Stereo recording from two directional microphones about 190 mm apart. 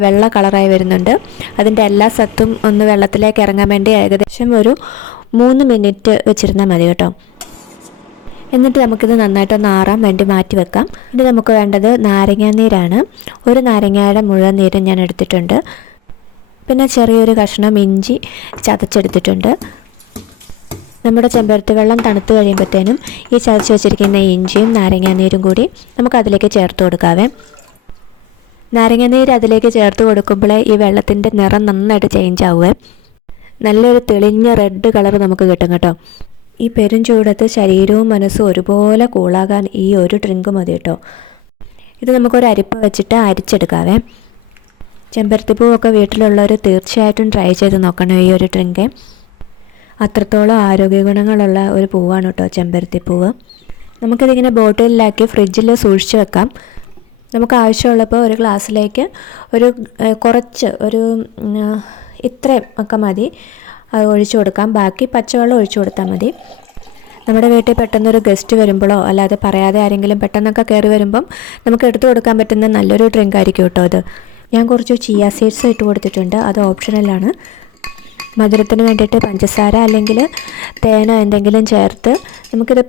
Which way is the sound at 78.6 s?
55° left (ahead or behind).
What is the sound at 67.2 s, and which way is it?
A woman's voice, 55° left (ahead or behind).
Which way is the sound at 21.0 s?
55° left (ahead or behind).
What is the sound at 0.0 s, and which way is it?
A woman's voice, 55° left (ahead or behind).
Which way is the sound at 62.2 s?
40° left (ahead or behind).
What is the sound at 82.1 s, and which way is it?
A woman's voice, 40° left (ahead or behind).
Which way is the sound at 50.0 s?
50° left (ahead or behind).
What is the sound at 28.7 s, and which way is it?
Speech, 60° left (ahead or behind).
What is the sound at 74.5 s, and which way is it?
A woman's voice, 40° left (ahead or behind).